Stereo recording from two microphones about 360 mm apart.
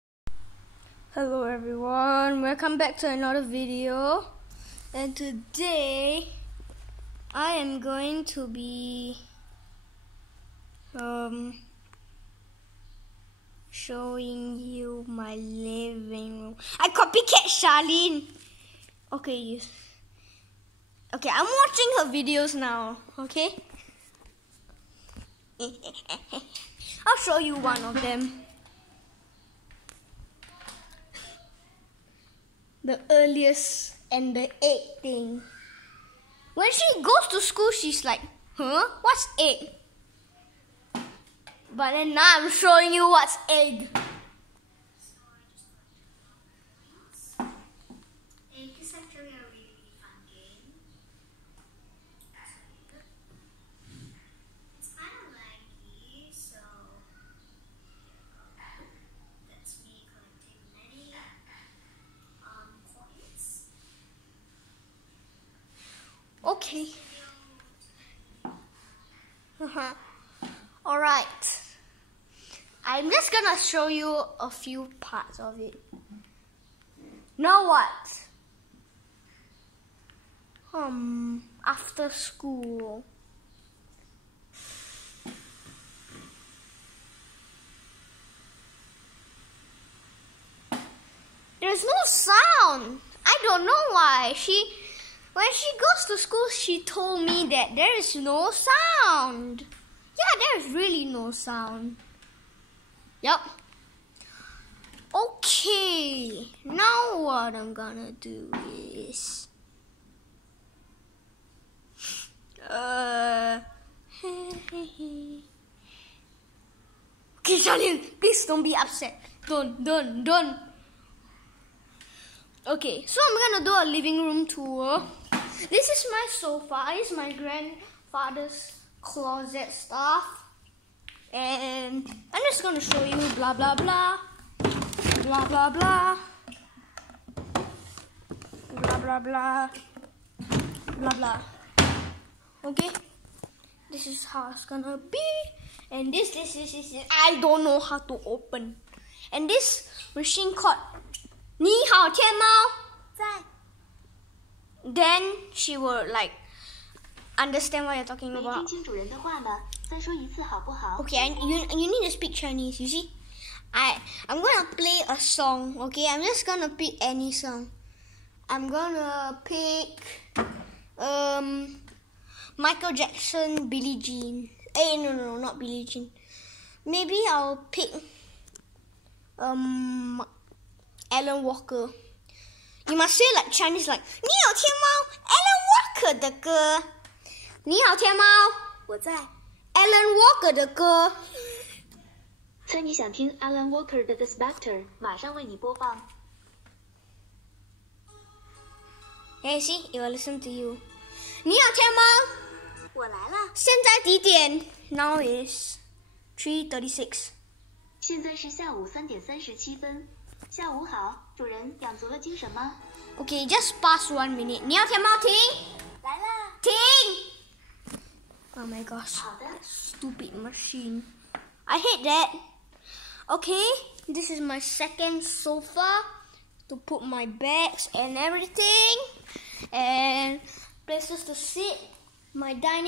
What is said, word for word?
Hello everyone, welcome back to another video, and today I am going to be um showing you my living room. I copycat Charlene. Okay, okay, I'm watching her videos now. Okay, I'll show you one of them. The earliest and the egg thing. When she goes to school, she's like, huh? What's egg? But then now I'm showing you what's egg. Egg is actually a really, really fun game. It's kind of laggy, so that's me collecting many um coins. Okay. Uh-huh. Alright. I'm just gonna show you a few parts of it. Now what? Um, after school. There's no sound. I don't know why. She, when she goes to school, she told me that there is no sound. Yeah, there is really no sound. Yep. Okay, now what I'm gonna do is uh okay, Charlene, please don't be upset. Don't, don't, don't. Okay, so I'm gonna do a living room tour. This is my sofa. This is my grandfather's closet stuff, and I'm just gonna show you blah blah blah blah blah blah blah blah blah blah blah. Okay, this is how it's gonna be, and this this this this, this I don't know how to open, and this machine called Ni Hao Tian Mao. Then she will like understand what you're talking about. Okay, and you you need to speak Chinese. You see, I I'm gonna play a song. Okay, I'm just gonna pick any song. I'm gonna pick um Michael Jackson, Billie Jean. Eh, no no no, not Billie Jean. Maybe I'll pick um Alan Walker. You must say like Chinese, like 你好天猫 Alan Walker 的歌。你好天猫，我在 Alan Walker 的歌。猜你想听 Alan Walker 的 The Spectre， 马上为你播放。Hey, see, it will listen to you. 你好天猫，我来了。现在几点 ？Now is three thirty-six. 现在是下午三点三十七分。下午好，主人养足了精神吗 ？Okay, just past one minute. 你好天猫，停。来了。停。Oh my gosh, that stupid machine. I hate that. Okay, this is my second sofa to put my bags and everything, and places to sit, my dining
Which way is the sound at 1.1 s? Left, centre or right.
Centre.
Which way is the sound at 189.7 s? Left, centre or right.
Centre.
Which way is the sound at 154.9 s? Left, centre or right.
Centre.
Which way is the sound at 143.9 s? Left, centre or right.
Centre.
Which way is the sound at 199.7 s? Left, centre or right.
Centre.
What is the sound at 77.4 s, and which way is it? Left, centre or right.
A woman's voice, centre.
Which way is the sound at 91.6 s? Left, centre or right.
Centre.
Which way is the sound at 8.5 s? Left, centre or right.
Right.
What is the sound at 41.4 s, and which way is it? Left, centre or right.
A woman's voice, centre.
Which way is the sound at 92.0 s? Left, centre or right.
Centre.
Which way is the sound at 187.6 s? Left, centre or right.
Centre.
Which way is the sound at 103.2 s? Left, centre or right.
Centre.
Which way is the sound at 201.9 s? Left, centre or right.
Left.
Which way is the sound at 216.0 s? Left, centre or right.
Centre.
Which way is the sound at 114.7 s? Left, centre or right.
Centre.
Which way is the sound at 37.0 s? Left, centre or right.
Centre.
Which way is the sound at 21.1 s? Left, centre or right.
Centre.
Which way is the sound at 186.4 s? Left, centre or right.
Centre.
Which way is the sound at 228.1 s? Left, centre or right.
Centre.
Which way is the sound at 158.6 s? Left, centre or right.
Centre.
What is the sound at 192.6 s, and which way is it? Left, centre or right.
A woman's voice, right.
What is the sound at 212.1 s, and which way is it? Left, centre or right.
A woman's voice, centre.